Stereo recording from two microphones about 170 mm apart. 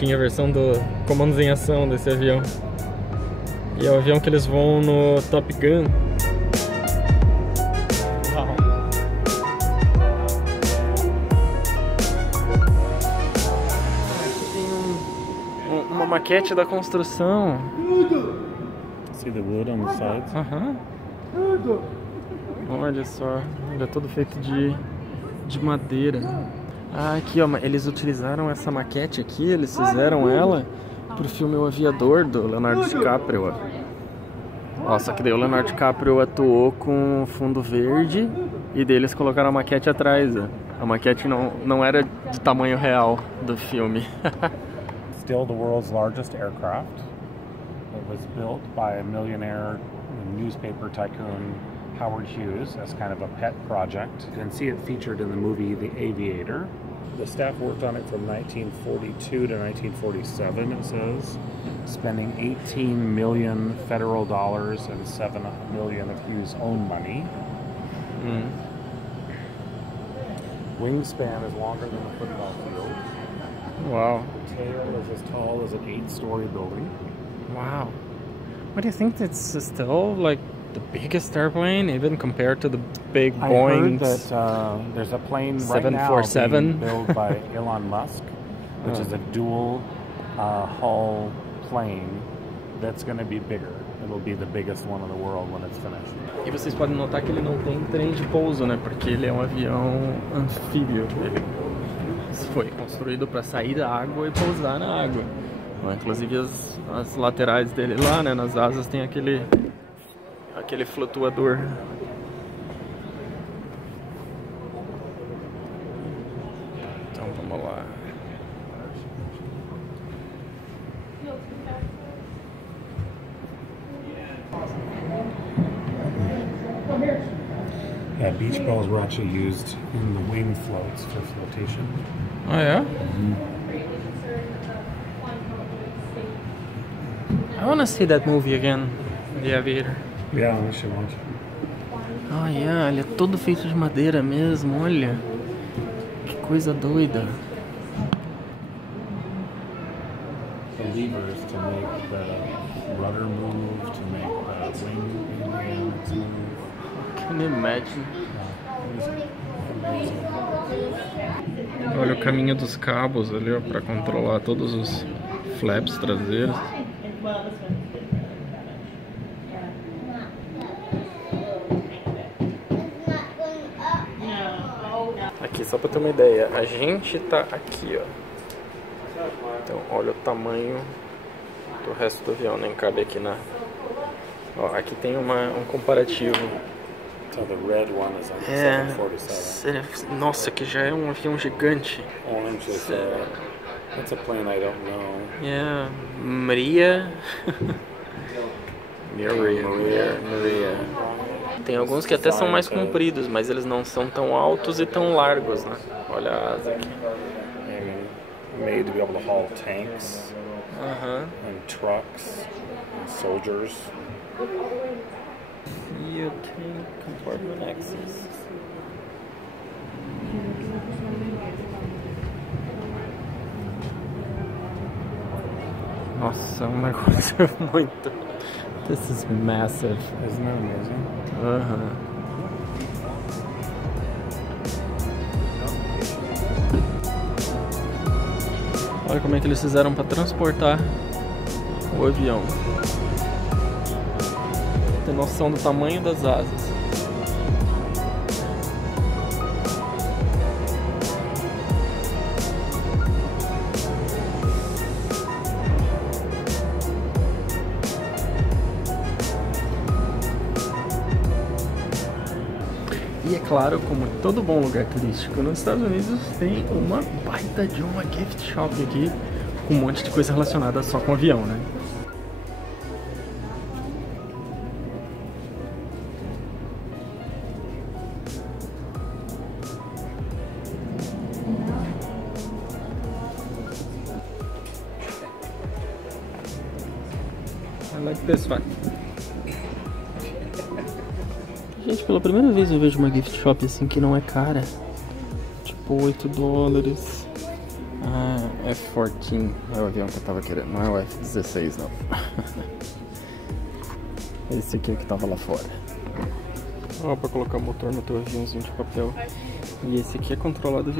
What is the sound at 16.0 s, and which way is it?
Speech, 10° right (ahead or behind).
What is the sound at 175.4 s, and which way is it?
Speech, 10° left (ahead or behind).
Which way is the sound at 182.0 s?
10° left (ahead or behind).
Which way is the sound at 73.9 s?
10° right (ahead or behind).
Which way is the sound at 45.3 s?
10° left (ahead or behind).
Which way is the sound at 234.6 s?
Centre (ahead or behind).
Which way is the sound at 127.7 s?
45° left (ahead or behind).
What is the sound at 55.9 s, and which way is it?
Speech, 5° left (ahead or behind).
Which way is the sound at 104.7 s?
30° right (ahead or behind).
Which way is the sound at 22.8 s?
5° left (ahead or behind).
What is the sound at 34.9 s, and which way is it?
Speech, 5° left (ahead or behind).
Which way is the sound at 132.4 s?
Centre (ahead or behind).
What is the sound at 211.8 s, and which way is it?
Speech, 55° right (ahead or behind).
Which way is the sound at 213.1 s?
45° right (ahead or behind).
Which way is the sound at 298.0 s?
25° left (ahead or behind).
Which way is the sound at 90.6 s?
15° right (ahead or behind).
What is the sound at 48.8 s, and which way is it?
Speech, 5° left (ahead or behind).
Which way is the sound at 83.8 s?
20° right (ahead or behind).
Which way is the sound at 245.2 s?
Centre (ahead or behind).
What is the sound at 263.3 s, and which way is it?
Speech, centre (ahead or behind).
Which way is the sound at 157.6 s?
5° left (ahead or behind).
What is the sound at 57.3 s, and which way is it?
Speech, 45° left (ahead or behind).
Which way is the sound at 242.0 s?
5° left (ahead or behind).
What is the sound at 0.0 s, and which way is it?
Speech, centre (ahead or behind).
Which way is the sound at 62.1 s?
20° left (ahead or behind).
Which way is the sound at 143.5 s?
Centre (ahead or behind).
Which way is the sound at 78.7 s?
15° right (ahead or behind).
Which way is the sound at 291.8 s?
20° left (ahead or behind).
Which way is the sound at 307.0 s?
Centre (ahead or behind).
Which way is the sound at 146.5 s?
25° right (ahead or behind).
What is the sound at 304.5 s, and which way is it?
Speech, 20° left (ahead or behind).